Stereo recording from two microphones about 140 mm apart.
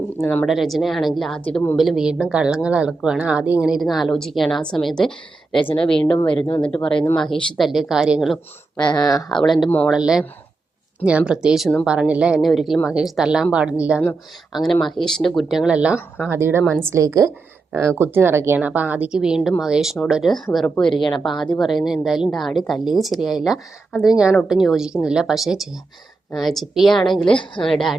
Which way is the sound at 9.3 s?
Centre (ahead or behind).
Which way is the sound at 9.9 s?
5° right (ahead or behind).